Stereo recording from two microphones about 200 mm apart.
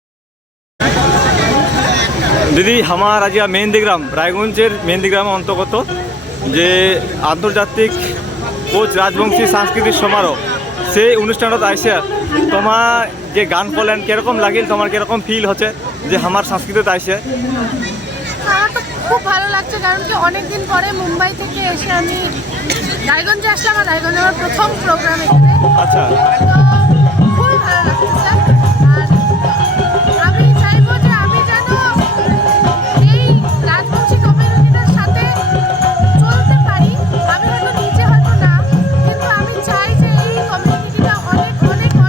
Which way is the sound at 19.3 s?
10° right (ahead or behind).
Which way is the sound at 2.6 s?
5° right (ahead or behind).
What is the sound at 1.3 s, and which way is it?
Vehicle, 60° right (ahead or behind).